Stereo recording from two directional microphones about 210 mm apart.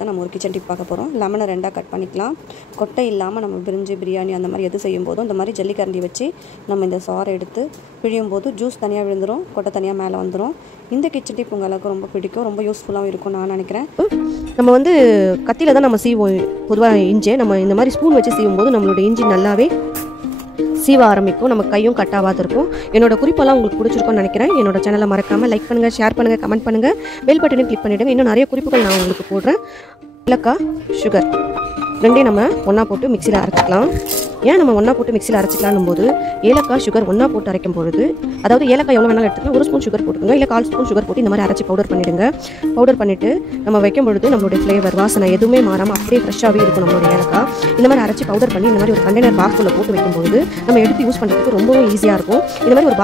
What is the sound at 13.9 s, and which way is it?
Speech, centre (ahead or behind).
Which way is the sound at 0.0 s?
35° left (ahead or behind).